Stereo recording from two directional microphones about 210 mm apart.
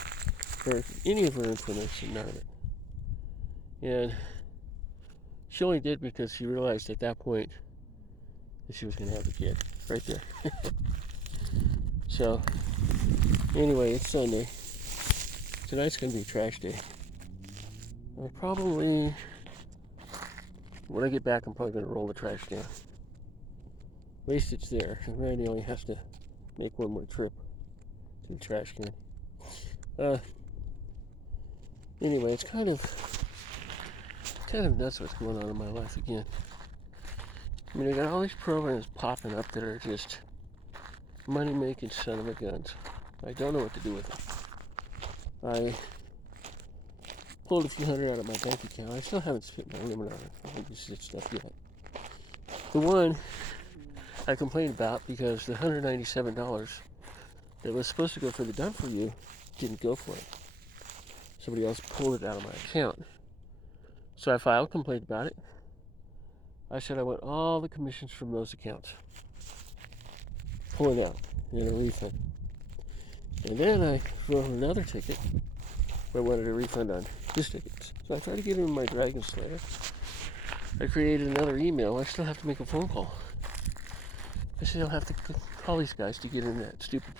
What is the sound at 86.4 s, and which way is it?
Speech, 15° right (ahead or behind).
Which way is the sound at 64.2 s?
25° left (ahead or behind).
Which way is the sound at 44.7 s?
30° right (ahead or behind).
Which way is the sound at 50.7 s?
20° left (ahead or behind).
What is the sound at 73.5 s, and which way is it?
Speech, 30° left (ahead or behind).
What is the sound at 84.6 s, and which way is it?
Speech, 15° left (ahead or behind).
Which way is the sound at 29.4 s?
25° left (ahead or behind).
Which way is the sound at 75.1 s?
35° right (ahead or behind).